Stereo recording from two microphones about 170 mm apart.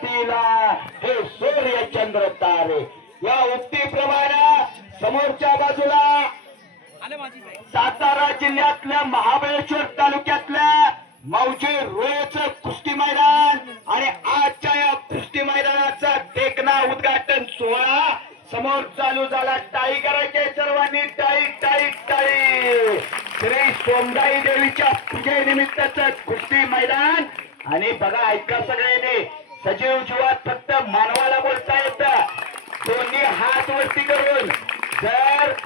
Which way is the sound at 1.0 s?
35° left (ahead or behind).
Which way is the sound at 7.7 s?
15° left (ahead or behind).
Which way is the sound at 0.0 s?
15° left (ahead or behind).